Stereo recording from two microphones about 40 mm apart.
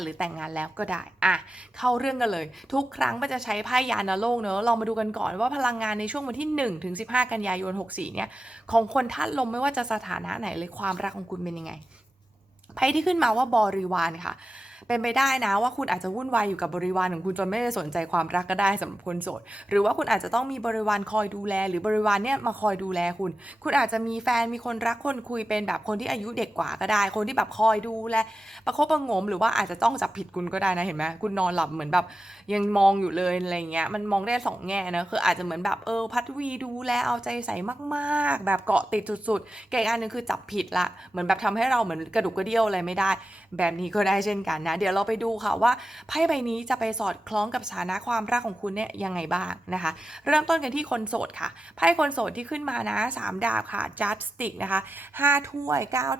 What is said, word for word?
หรือแต่งงานแล้วก็ได้อ่ะเข้าเรื่องกันเลยทุกครั้งมันจะใช้ไพ่ยานโลกเนอะลองมาดูกันก่อนว่าพลังงานในช่วงวันที่หนึ่งถึงสิบห้ากันยายนหกสี่เนี่ยของคนธาตุลมไม่ว่าจะสถานะไหนเลยความรักของคุณเป็นยังไงไพ่ที่ขึ้นมาว่าบริวารค่ะเป็นไปได้นะว่าคุณอาจจะวุ่นวายอยู่กับบริวารของคุณจนไม่ได้สนใจความรักก็ได้สำหรับคนโสดหรือว่าคุณอาจจะต้องมีบริวารคอยดูแลหรือบริวารเนี่ยมาคอยดูแลคุณคุณอาจจะมีแฟนมีคนรักคนคุยเป็นแบบคนที่อายุเด็กกว่าก็ได้คนที่แบบคอยดูแลประคบประงมหรือว่าอาจจะต้องจับผิดคุณก็ได้นะเห็นไหมคุณนอนหลับเหมือนแบบยังมองอยู่เลยอะไรเงี้ยมันมองได้สองแง่นะคืออาจจะเหมือนแบบเออพัดวีดูแลเอาใจใส่มากๆแบบเกาะติดสุดๆแกอีกอันนึงคือจับผิดละเหมือนแบบทำให้เราเหมือนกระดุกกระเดี่ยวอะไรไม่ได้แบบนี้ก็ได้เช่นกันนะเดี๋ยวเราไปดูค่ะว่าไพ่ใบนี้จะไปสอดคล้องกับสถานะความรักของคุณเนี่ยยังไงบ้างนะคะเริ่มต้นกันที่คนโสดค่ะไพ่คนโสดที่ขึ้นมานะสามดาบค่ะ Justice นะคะห้าถ้วยเก้า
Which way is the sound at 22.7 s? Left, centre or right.
Right.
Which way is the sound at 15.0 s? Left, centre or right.
Centre.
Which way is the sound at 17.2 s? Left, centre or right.
Right.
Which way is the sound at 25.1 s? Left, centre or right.
Right.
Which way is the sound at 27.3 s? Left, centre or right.
Centre.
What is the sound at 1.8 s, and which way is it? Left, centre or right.
A woman's voice, centre.